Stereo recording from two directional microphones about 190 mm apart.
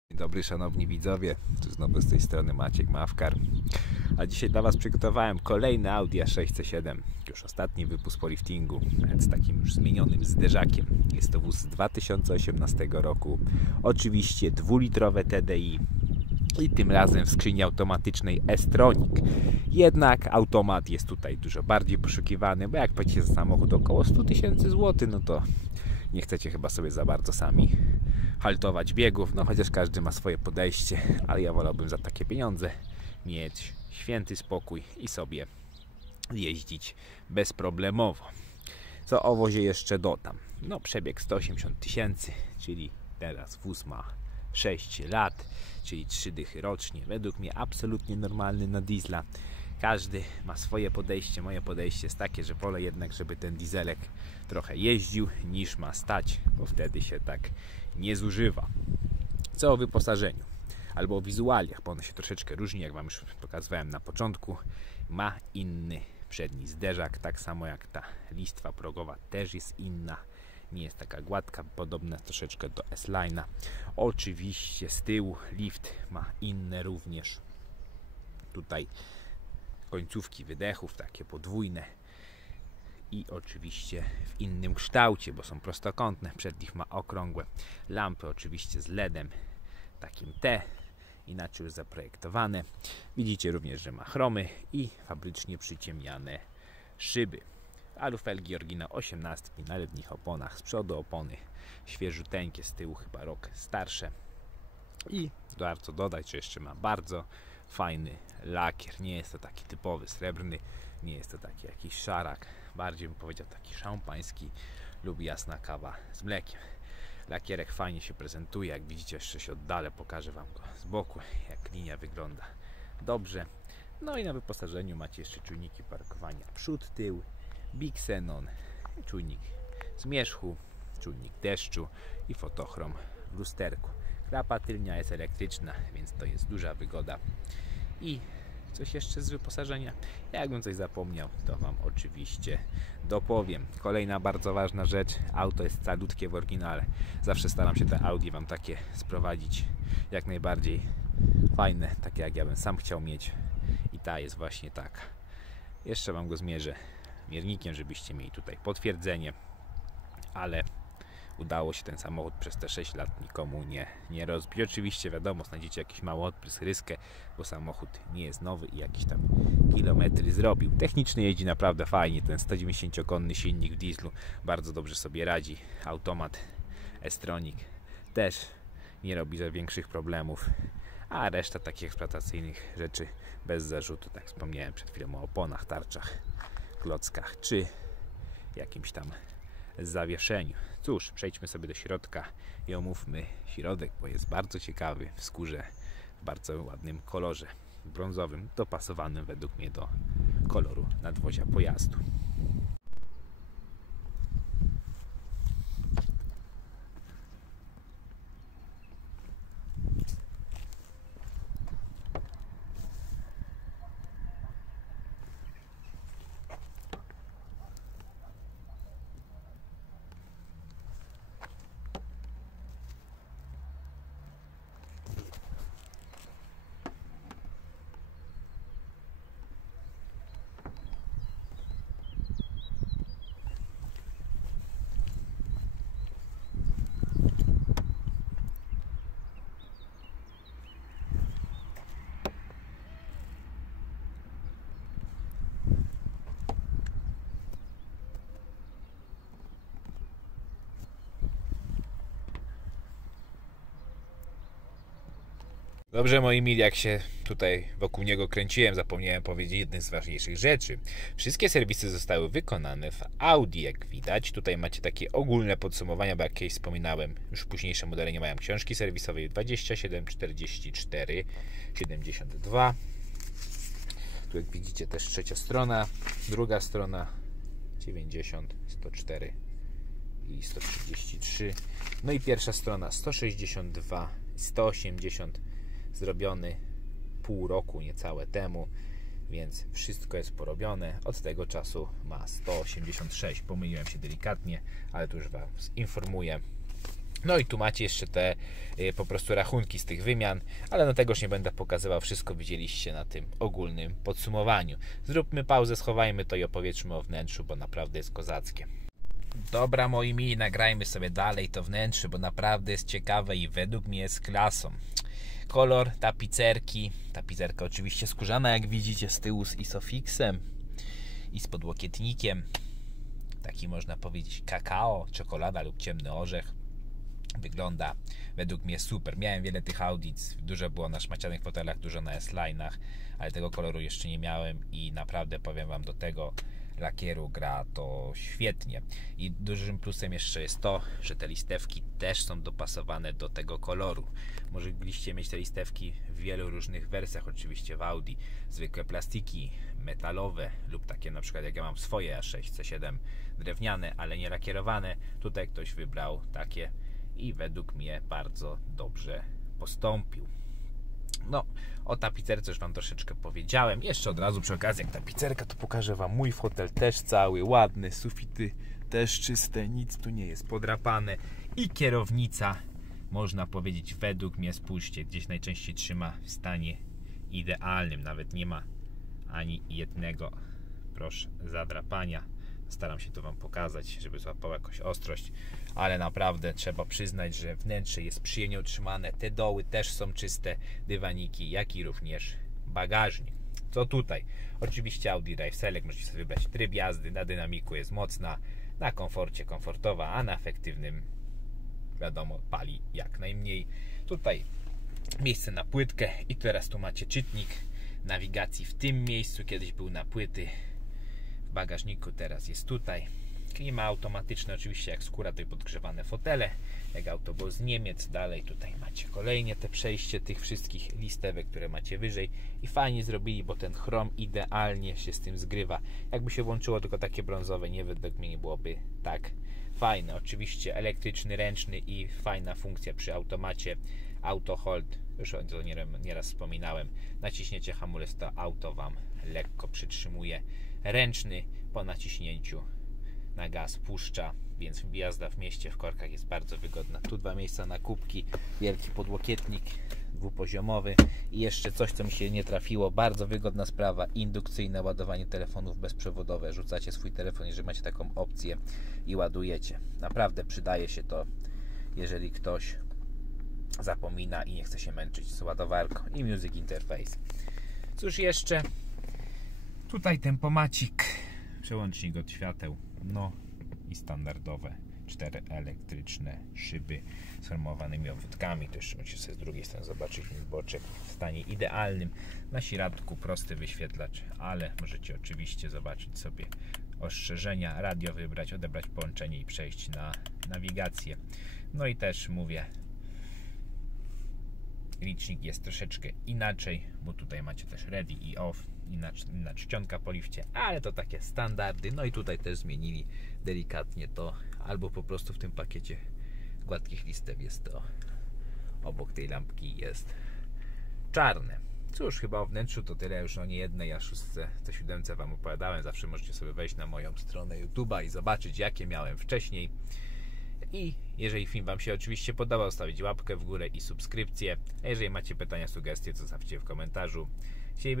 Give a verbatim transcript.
Dzień dobry szanowni widzowie, tu znowu z tej strony Maciek Mawkar. A dzisiaj dla Was przygotowałem kolejny Audi A sześć C siedem. Już ostatni wypust po liftingu, z takim już zmienionym zderzakiem. Jest to wóz z dwa tysiące osiemnastego roku. Oczywiście dwulitrowe T D I i tym razem w skrzyni automatycznej S-Tronic. Jednak automat jest tutaj dużo bardziej poszukiwany, bo jak płacicie za samochód około sto tysięcy złotych, no to nie chcecie chyba sobie za bardzo sami haltować biegów, no chociaż każdy ma swoje podejście, ale ja wolałbym za takie pieniądze mieć święty spokój i sobie jeździć bezproblemowo. Co o wozie jeszcze dodam? No przebieg sto osiemdziesiąt tysięcy, czyli teraz wóz ma sześć lat, czyli trzy dychy rocznie. Według mnie absolutnie normalny na diesla. Każdy ma swoje podejście. Moje podejście jest takie, że wolę jednak, żeby ten dieselek trochę jeździł, niż ma stać, bo wtedy się tak nie zużywa. Co o wyposażeniu albo o wizualiach, bo ono się troszeczkę różni, jak Wam już pokazywałem na początku. Ma inny przedni zderzak, tak samo jak ta listwa progowa też jest inna. Nie jest taka gładka, podobna troszeczkę do S-Line'a. Oczywiście z tyłu lift ma inne również. Tutaj końcówki wydechów, takie podwójne. I oczywiście w innym kształcie, bo są prostokątne. Przedlift ma okrągłe. Lampy oczywiście z LEDem takim T. Inaczej już zaprojektowane. Widzicie również, że ma chromy i fabrycznie przyciemniane szyby. Alufelgi oryginał osiemnastki na letnich oponach. Z przodu opony świeżuteńkie, z tyłu chyba rok starsze. I warto dodać, że jeszcze ma bardzo fajny lakier. Nie jest to taki typowy srebrny, nie jest to taki jakiś szarak. Bardziej bym powiedział taki szampański lub jasna kawa z mlekiem. Lakierek fajnie się prezentuje. Jak widzicie, jeszcze się oddalę, pokażę Wam go z boku, jak linia wygląda dobrze. No i na wyposażeniu macie jeszcze czujniki parkowania przód, tył, Big Xenon, czujnik zmierzchu, czujnik deszczu i fotochrom w lusterku. Klapa tylnia jest elektryczna, więc to jest duża wygoda. I coś jeszcze z wyposażenia? Jakbym coś zapomniał, to Wam oczywiście dopowiem. Kolejna bardzo ważna rzecz, auto jest calutkie w oryginale. Zawsze staram się te Audi Wam takie sprowadzić jak najbardziej fajne, takie jak ja bym sam chciał mieć. I ta jest właśnie taka. Jeszcze Wam go zmierzę miernikiem, żebyście mieli tutaj potwierdzenie, ale udało się ten samochód przez te sześć lat nikomu nie, nie rozbić. Oczywiście wiadomo, znajdziecie jakiś mały odprysk, ryskę, bo samochód nie jest nowy i jakiś tam kilometry zrobił. Technicznie jeździ naprawdę fajnie, ten sto dziewięćdziesięciokonny silnik w dieslu bardzo dobrze sobie radzi. Automat S-Tronic też nie robi za większych problemów, a reszta takich eksploatacyjnych rzeczy bez zarzutu, tak wspomniałem przed chwilą o oponach, tarczach, klockach czy jakimś tam zawieszeniu. Cóż, przejdźmy sobie do środka i omówmy środek, bo jest bardzo ciekawy, w skórze, w bardzo ładnym kolorze brązowym, dopasowanym według mnie do koloru nadwozia pojazdu. Dobrze, moi mili, jak się tutaj wokół niego kręciłem, zapomniałem powiedzieć jednej z ważniejszych rzeczy. Wszystkie serwisy zostały wykonane w Audi, jak widać. Tutaj macie takie ogólne podsumowania, bo jak kiedyś wspominałem, już późniejsze modele nie mają książki serwisowej. dwadzieścia siedem czterdzieści cztery siedemdziesiąt dwa Tu jak widzicie też trzecia strona, druga strona dziewięćdziesiąt, sto cztery i sto trzydzieści trzy. No i pierwsza strona sto sześćdziesiąt dwa, sto osiemdziesiąt, zrobiony pół roku niecałe temu, więc wszystko jest porobione. Od tego czasu ma sto osiemdziesiąt sześć. Pomyliłem się delikatnie, ale tu już Was informuję. No i tu macie jeszcze te y, po prostu rachunki z tych wymian, ale no tego już nie będę pokazywał, wszystko widzieliście na tym ogólnym podsumowaniu. Zróbmy pauzę, schowajmy to i opowiedzmy o wnętrzu, bo naprawdę jest kozackie. Dobra moi mili, nagrajmy sobie dalej to wnętrze, bo naprawdę jest ciekawe i według mnie jest klasą. Kolor tapicerki, tapicerka oczywiście skórzana, jak widzicie z tyłu z Isofixem i z podłokietnikiem. Taki można powiedzieć kakao, czekolada lub ciemny orzech. Wygląda według mnie super. Miałem wiele tych audic, dużo było na szmacianych fotelach, dużo na S-line'ach, ale tego koloru jeszcze nie miałem i naprawdę powiem Wam, do tego lakieru gra to świetnie. I dużym plusem jeszcze jest to, że te listewki też są dopasowane do tego koloru. Mogliście mieć te listewki w wielu różnych wersjach, oczywiście w Audi. Zwykłe plastiki, metalowe lub takie na przykład jak ja mam swoje A sześć, C siedem drewniane, ale nie lakierowane. Tutaj ktoś wybrał takie i według mnie bardzo dobrze postąpił. No, o tapicerce już Wam troszeczkę powiedziałem. Jeszcze od razu przy okazji, jak tapicerka, to pokażę Wam mój fotel też cały, ładny, sufity też czyste, nic tu nie jest podrapane i kierownica, można powiedzieć, według mnie, spójrzcie, gdzieś najczęściej trzyma w stanie idealnym, nawet nie ma ani jednego, proszę, zadrapania. Staram się to Wam pokazać, żeby złapał jakąś ostrość, ale naprawdę trzeba przyznać, że wnętrze jest przyjemnie utrzymane, te doły też są czyste, dywaniki, jak i również bagażnik. Co tutaj? Oczywiście Audi Drive Select, możecie sobie wybrać tryb jazdy, na dynamiku jest mocna, na komforcie komfortowa, a na efektywnym, wiadomo, pali jak najmniej. Tutaj miejsce na płytkę i teraz tu macie czytnik nawigacji w tym miejscu, kiedyś był na płyty. W bagażniku teraz jest tutaj. Klima automatyczna, oczywiście jak skóra, tutaj podgrzewane fotele, jak autobus z Niemiec. Dalej tutaj macie kolejnie te przejście tych wszystkich listewek, które macie wyżej i fajnie zrobili, bo ten chrom idealnie się z tym zgrywa. Jakby się włączyło tylko takie brązowe, nie według mnie nie byłoby tak fajne. Oczywiście elektryczny, ręczny i fajna funkcja przy automacie Auto Hold, już o tym nieraz wspominałem. Naciśniecie hamulec, to auto Wam lekko przytrzymuje. Ręczny, po naciśnięciu na gaz puszcza, więc jazda w mieście w korkach jest bardzo wygodna. Tu dwa miejsca na kubki, wielki podłokietnik dwupoziomowy i jeszcze coś, co mi się nie trafiło, bardzo wygodna sprawa, indukcyjne ładowanie telefonów bezprzewodowe. Rzucacie swój telefon, jeżeli macie taką opcję i ładujecie. Naprawdę przydaje się to, jeżeli ktoś zapomina i nie chce się męczyć z ładowarką. I Music Interface. Cóż jeszcze? Tutaj tempomacik, przełącznik od świateł, no i standardowe cztery elektryczne szyby z formowanymi obwódkami. To jeszcze możecie sobie z drugiej strony zobaczyć boczek w stanie idealnym. Na środku prosty wyświetlacz, ale możecie oczywiście zobaczyć sobie ostrzeżenia, radio wybrać, odebrać połączenie i przejść na nawigację. No i też mówię, licznik jest troszeczkę inaczej, bo tutaj macie też ready i off, inna, inna czcionka po lifcie, ale to takie standardy. No i tutaj też zmienili delikatnie to, albo po prostu w tym pakiecie gładkich listew jest to, obok tej lampki jest czarne. Cóż, chyba o wnętrzu to tyle, już o niejednej A sześć, C siedem Wam opowiadałem. Zawsze możecie sobie wejść na moją stronę YouTube'a i zobaczyć, jakie miałem wcześniej. I jeżeli film Wam się oczywiście podobał, stawić łapkę w górę i subskrypcję. A jeżeli macie pytania, sugestie, to zostawcie w komentarzu.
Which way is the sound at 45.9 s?
Centre (ahead or behind).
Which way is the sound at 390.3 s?
Centre (ahead or behind).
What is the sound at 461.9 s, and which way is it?
Speech, 10° left (ahead or behind).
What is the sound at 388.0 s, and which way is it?
Speech, 5° right (ahead or behind).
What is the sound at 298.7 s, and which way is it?
Speech, centre (ahead or behind).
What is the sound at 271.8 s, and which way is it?
Speech, 25° right (ahead or behind).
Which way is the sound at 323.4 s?
5° left (ahead or behind).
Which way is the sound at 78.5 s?
20° right (ahead or behind).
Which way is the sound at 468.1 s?
20° right (ahead or behind).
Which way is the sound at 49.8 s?
5° right (ahead or behind).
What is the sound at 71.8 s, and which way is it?
Speech, 25° right (ahead or behind).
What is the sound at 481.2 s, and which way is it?
Speech, 5° left (ahead or behind).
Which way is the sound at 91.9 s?
15° right (ahead or behind).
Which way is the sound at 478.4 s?
5° right (ahead or behind).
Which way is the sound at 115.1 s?
Centre (ahead or behind).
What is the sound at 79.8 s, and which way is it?
Speech, centre (ahead or behind).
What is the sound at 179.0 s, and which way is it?
Speech, 10° right (ahead or behind).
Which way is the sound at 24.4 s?
25° left (ahead or behind).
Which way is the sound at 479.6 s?
15° right (ahead or behind).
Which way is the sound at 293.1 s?
10° right (ahead or behind).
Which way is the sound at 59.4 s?
25° right (ahead or behind).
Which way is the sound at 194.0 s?
10° right (ahead or behind).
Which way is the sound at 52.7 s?
20° right (ahead or behind).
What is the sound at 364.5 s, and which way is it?
Speech, centre (ahead or behind).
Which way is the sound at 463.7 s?
5° left (ahead or behind).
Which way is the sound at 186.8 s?
20° right (ahead or behind).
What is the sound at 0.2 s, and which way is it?
Speech, 5° right (ahead or behind).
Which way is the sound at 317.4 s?
10° left (ahead or behind).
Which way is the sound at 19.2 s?
15° left (ahead or behind).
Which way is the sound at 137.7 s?
Centre (ahead or behind).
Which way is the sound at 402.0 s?
10° right (ahead or behind).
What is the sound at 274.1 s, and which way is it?
Speech, 20° right (ahead or behind).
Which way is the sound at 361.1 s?
5° right (ahead or behind).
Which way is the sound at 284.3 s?
20° right (ahead or behind).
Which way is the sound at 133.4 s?
15° right (ahead or behind).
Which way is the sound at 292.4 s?
25° right (ahead or behind).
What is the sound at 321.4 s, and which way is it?
Speech, centre (ahead or behind).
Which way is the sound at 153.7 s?
Centre (ahead or behind).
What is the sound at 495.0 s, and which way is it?
Speech, 15° right (ahead or behind).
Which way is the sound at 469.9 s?
10° right (ahead or behind).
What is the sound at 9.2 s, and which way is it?
Speech, centre (ahead or behind).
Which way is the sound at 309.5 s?
Centre (ahead or behind).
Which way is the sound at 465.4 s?
10° left (ahead or behind).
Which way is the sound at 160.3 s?
5° right (ahead or behind).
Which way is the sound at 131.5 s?
5° right (ahead or behind).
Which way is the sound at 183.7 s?
10° right (ahead or behind).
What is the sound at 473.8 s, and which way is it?
Speech, 10° right (ahead or behind).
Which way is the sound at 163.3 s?
15° right (ahead or behind).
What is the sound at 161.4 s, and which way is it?
Speech, centre (ahead or behind).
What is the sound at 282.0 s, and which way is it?
Speech, 20° right (ahead or behind).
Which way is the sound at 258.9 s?
10° right (ahead or behind).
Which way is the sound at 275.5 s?
25° right (ahead or behind).